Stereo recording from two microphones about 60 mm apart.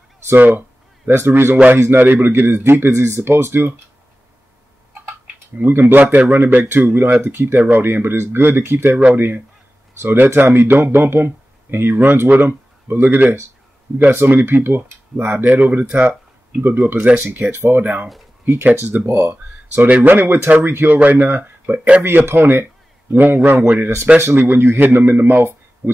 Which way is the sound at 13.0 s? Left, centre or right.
Right.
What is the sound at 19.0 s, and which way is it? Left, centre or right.
Speech, right.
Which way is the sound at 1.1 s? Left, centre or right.
Right.